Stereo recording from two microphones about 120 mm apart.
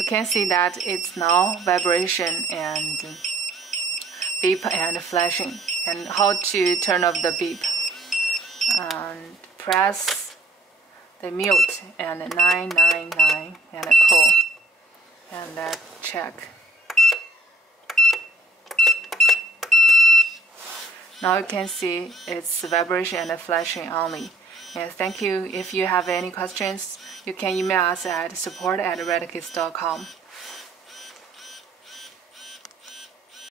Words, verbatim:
You can see that it's now vibration and beep and flashing. And how to turn off the beep. And press the mute and nine nine nine and a call. And uh, check. Now you can see it's vibration and flashing only. And thank you. If you have any questions, you can email us at support at redkids dot com.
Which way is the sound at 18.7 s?
Centre (ahead or behind).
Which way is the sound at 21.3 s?
10° left (ahead or behind).